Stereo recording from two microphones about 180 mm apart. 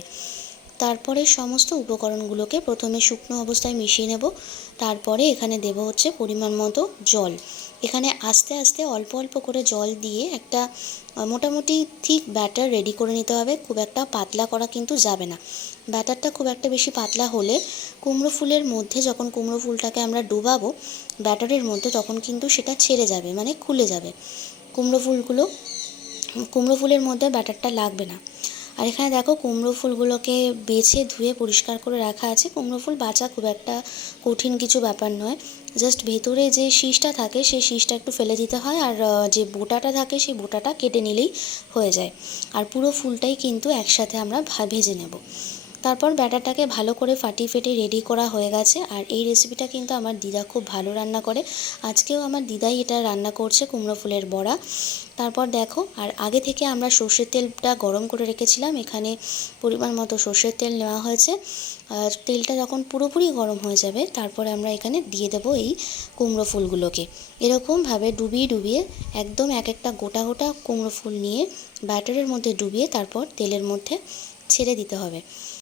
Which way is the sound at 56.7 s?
25° left (ahead or behind).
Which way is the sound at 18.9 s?
20° left (ahead or behind).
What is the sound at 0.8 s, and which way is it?
Speech, 25° left (ahead or behind).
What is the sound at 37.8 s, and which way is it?
Speech, 25° left (ahead or behind).